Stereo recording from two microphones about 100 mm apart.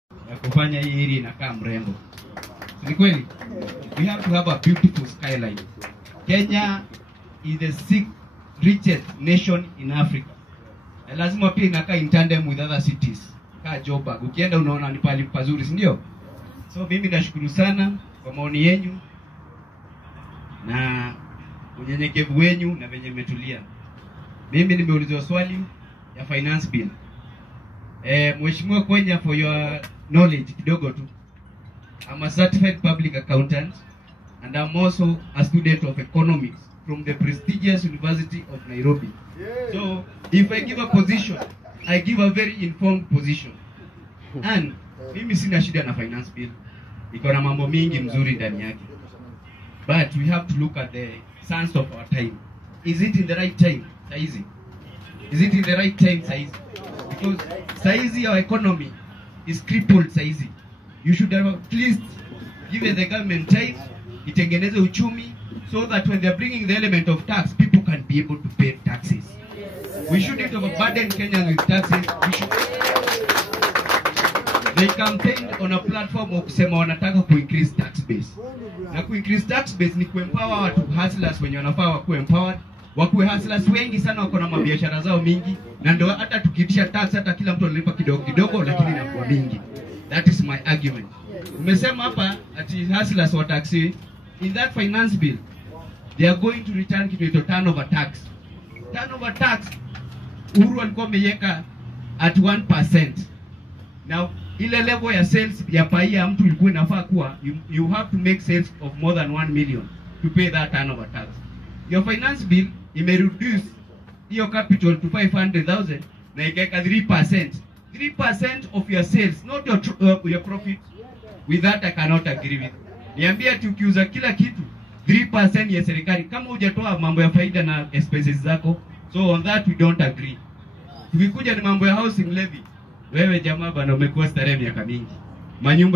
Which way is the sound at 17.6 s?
5° right (ahead or behind).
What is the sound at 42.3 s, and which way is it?
A man's voice, 15° right (ahead or behind).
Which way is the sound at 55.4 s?
5° right (ahead or behind).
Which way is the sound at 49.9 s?
10° right (ahead or behind).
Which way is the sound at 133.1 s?
5° right (ahead or behind).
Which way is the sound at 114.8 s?
5° right (ahead or behind).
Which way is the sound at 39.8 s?
Centre (ahead or behind).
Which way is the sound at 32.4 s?
15° right (ahead or behind).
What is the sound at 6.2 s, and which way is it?
Speech, 10° right (ahead or behind).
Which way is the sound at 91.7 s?
10° right (ahead or behind).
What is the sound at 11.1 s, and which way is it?
A man's voice, centre (ahead or behind).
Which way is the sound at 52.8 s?
15° right (ahead or behind).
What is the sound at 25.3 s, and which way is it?
A man's voice, 15° right (ahead or behind).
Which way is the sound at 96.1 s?
5° right (ahead or behind).